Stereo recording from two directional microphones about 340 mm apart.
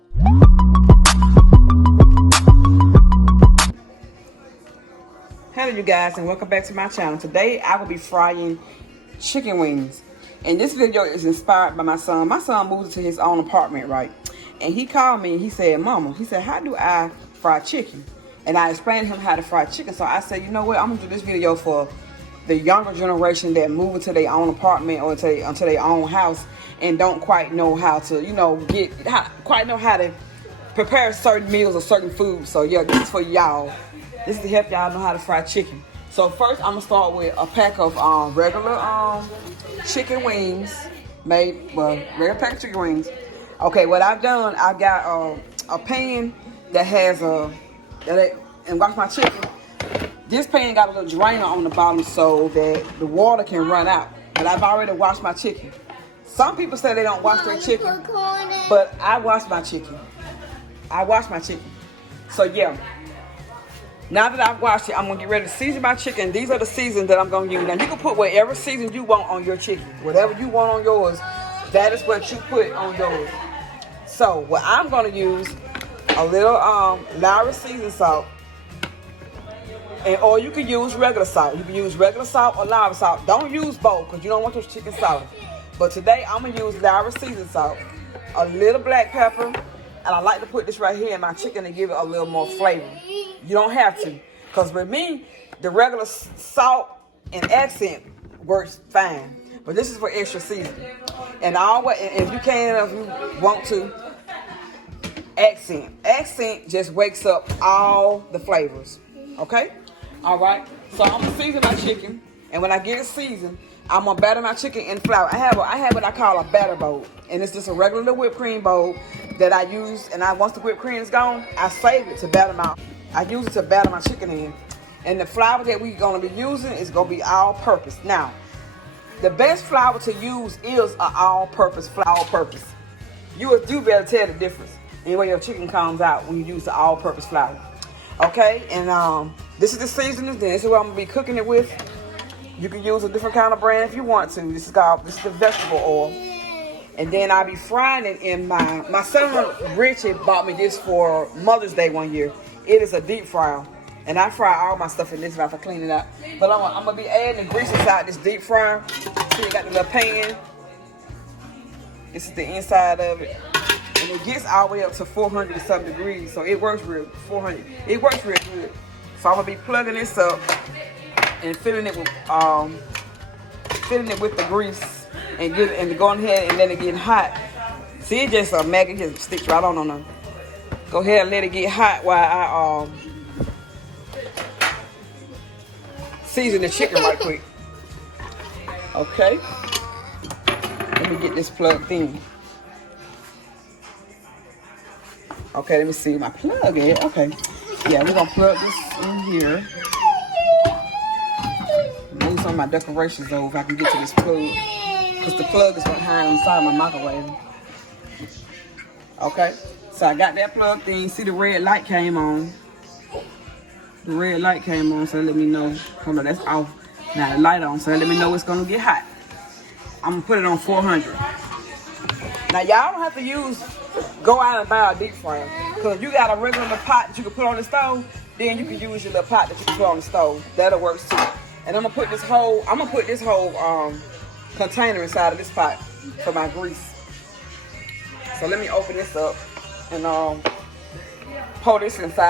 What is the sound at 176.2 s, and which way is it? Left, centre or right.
A man's voice, centre.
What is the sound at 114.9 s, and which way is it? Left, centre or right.
Speech, centre.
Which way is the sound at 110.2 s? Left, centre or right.
Centre.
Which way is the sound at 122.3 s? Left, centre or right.
Centre.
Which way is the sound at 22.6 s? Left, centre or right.
Centre.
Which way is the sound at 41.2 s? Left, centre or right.
Centre.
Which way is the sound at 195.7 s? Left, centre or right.
Centre.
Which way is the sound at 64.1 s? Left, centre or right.
Centre.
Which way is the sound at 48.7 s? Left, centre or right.
Centre.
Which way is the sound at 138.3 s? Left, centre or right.
Centre.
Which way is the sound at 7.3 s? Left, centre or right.
Centre.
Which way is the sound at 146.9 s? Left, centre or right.
Centre.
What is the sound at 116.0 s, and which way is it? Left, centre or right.
Speech, right.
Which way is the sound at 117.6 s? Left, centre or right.
Centre.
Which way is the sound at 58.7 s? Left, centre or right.
Centre.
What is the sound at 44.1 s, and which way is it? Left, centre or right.
Speech, centre.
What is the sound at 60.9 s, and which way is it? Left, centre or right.
Speech, centre.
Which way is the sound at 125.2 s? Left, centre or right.
Centre.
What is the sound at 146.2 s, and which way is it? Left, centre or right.
Baby cry, centre.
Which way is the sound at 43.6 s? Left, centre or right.
Centre.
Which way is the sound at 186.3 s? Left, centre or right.
Centre.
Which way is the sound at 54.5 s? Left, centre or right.
Centre.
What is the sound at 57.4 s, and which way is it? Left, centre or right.
A woman's voice, centre.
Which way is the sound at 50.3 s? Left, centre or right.
Centre.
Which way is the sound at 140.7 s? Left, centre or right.
Right.